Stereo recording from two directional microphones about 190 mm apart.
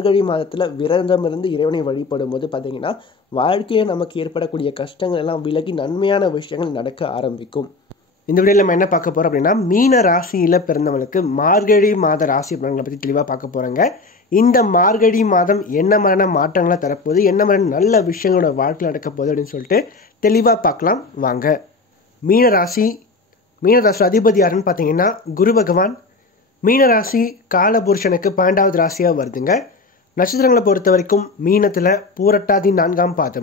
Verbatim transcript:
மார்கழி மாதத்தில் விரதம் இருந்து இறைவனை வழிபடும் போது பார்த்தீங்கன்னா வாழ்க்கையில் நமக்கு ஏற்படக்கூடிய கஷ்டங்கள் எல்லாம் விலகி நன்மையான விஷயங்கள் நடக்க ஆரம்பிக்கும். இந்த வீடியோவில் நம்ம என்ன பார்க்க போகிறோம் அப்படின்னா, மீன ராசியில் பிறந்தவங்களுக்கு மார்கழி மாத ராசி பலன்களை பற்றி தெளிவாக பார்க்க போகிறாங்க. இந்த மார்கழி மாதம் என்ன மாதிரியான மாற்றங்களை தரப்போகுது, என்ன மாதிரியான நல்ல விஷயங்களோட வாழ்க்கையில் நடக்க போகுது அப்படின்னு சொல்லிட்டு தெளிவாக பார்க்கலாம் வாங்க. மீன ராசி மீன ராசி அதிபதி யாருன்னு பார்த்தீங்கன்னா குரு பகவான். மீனராசி காலபுருஷனுக்கு பன்னெண்டாவது ராசியாக வருதுங்க. நட்சத்திரங்களை பொறுத்த வரைக்கும் மீனத்தில் பூரட்டாதி நான்காம் பாதம்,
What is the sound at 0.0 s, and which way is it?
Speech, 30° left (ahead or behind).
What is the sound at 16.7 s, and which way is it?
Speech, 45° left (ahead or behind).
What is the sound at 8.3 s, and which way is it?
Speech, 50° left (ahead or behind).